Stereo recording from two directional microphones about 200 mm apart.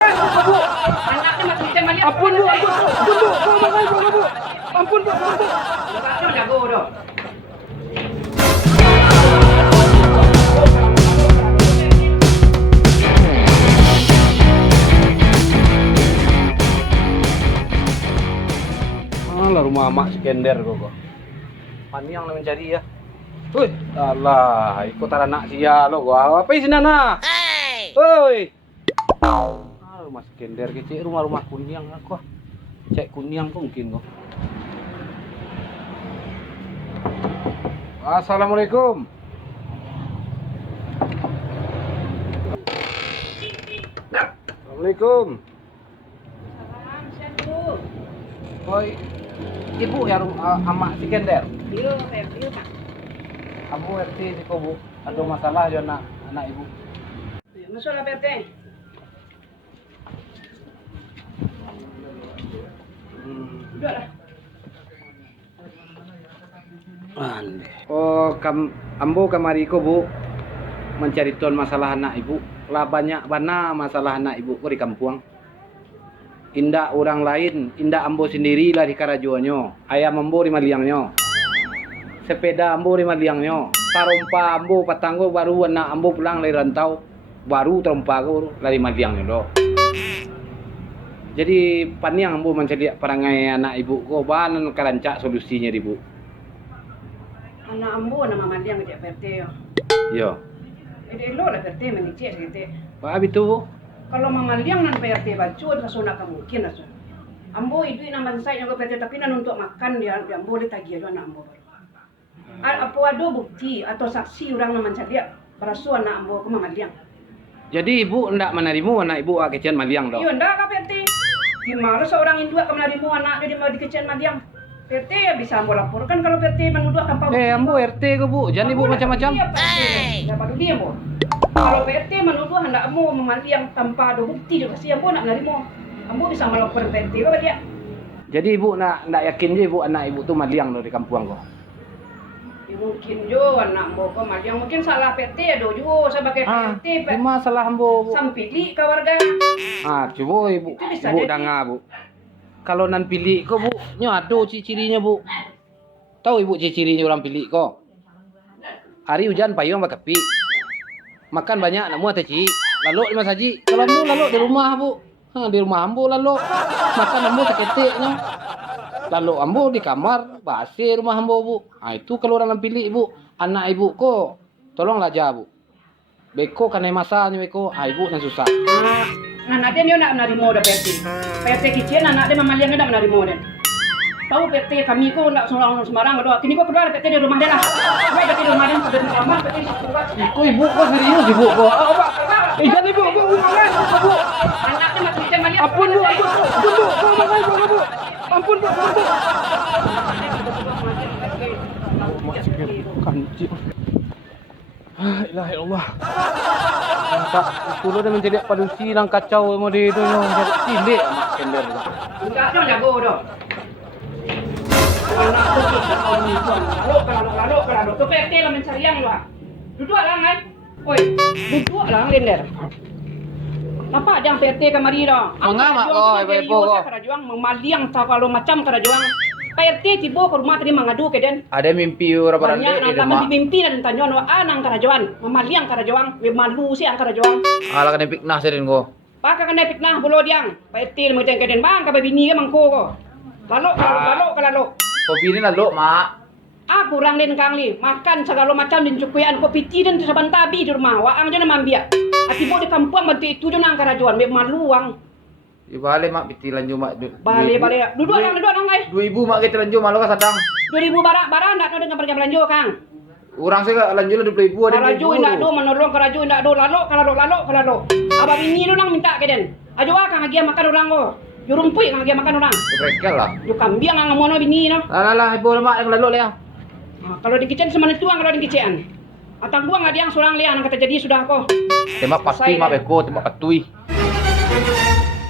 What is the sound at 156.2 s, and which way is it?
A man's voice, 25° right (ahead or behind).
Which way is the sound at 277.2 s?
35° left (ahead or behind).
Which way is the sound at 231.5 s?
10° right (ahead or behind).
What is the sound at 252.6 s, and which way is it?
A woman's voice, 35° left (ahead or behind).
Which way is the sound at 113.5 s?
60° left (ahead or behind).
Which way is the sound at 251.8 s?
Centre (ahead or behind).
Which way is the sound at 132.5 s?
55° left (ahead or behind).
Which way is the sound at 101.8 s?
60° left (ahead or behind).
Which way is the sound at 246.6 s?
35° left (ahead or behind).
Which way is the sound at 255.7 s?
15° right (ahead or behind).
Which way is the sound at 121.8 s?
60° left (ahead or behind).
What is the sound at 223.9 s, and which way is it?
A woman's voice, 30° left (ahead or behind).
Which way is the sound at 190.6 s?
Centre (ahead or behind).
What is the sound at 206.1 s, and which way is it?
Speech, centre (ahead or behind).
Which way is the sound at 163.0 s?
20° right (ahead or behind).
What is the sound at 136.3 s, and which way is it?
Speech, 60° left (ahead or behind).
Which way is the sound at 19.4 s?
35° left (ahead or behind).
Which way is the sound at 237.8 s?
10° right (ahead or behind).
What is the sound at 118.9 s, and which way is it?
Speech, 5° right (ahead or behind).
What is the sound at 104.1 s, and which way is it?
A woman's voice, 60° left (ahead or behind).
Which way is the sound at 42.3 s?
40° left (ahead or behind).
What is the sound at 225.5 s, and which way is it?
A man's voice, 25° right (ahead or behind).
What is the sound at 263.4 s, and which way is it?
A man's voice, 15° right (ahead or behind).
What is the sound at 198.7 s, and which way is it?
Speech, centre (ahead or behind).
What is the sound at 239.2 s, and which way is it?
A woman's voice, 35° left (ahead or behind).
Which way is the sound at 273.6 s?
35° left (ahead or behind).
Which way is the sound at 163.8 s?
Centre (ahead or behind).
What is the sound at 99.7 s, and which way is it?
Music, centre (ahead or behind).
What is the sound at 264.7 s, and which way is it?
A man's voice, 35° left (ahead or behind).